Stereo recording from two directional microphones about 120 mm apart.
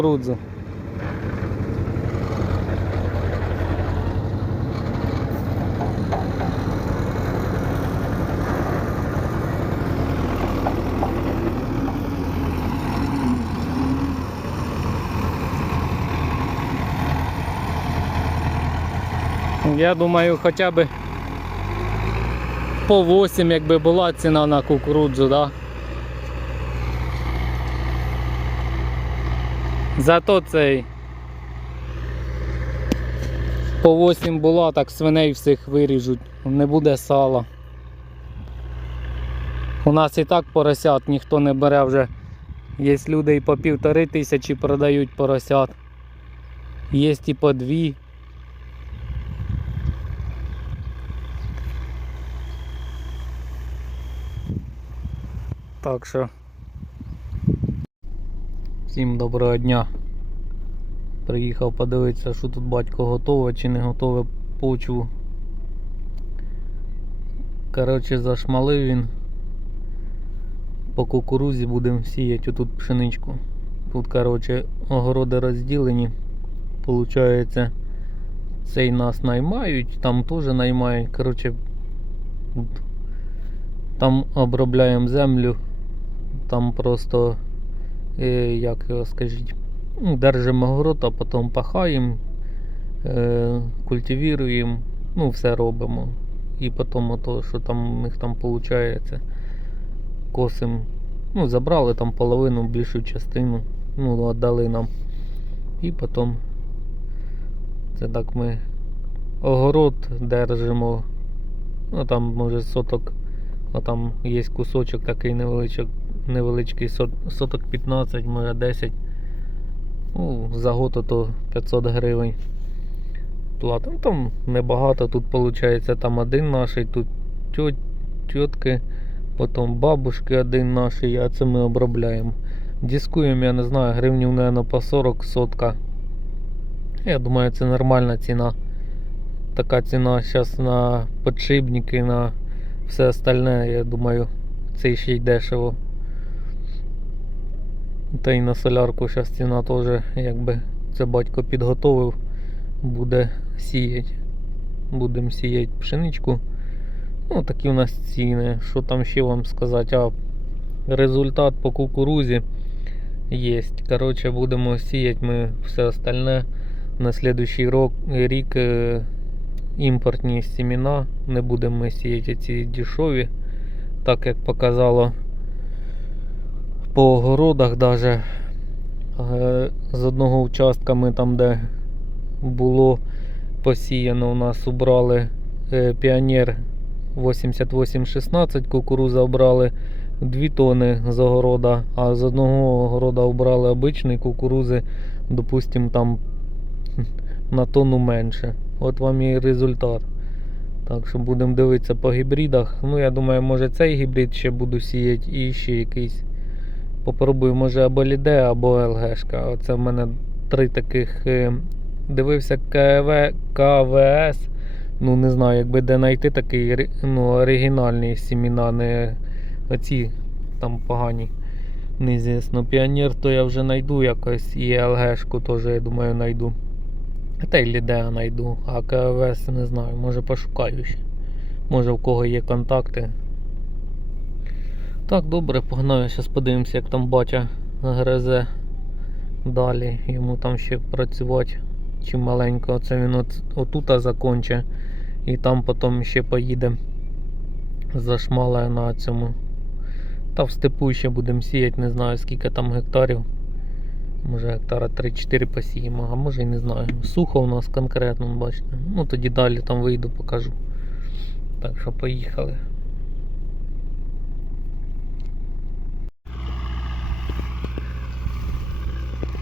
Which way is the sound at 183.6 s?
15° right (ahead or behind).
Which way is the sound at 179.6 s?
30° right (ahead or behind).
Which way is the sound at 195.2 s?
35° right (ahead or behind).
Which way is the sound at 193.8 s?
5° right (ahead or behind).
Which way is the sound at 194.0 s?
10° left (ahead or behind).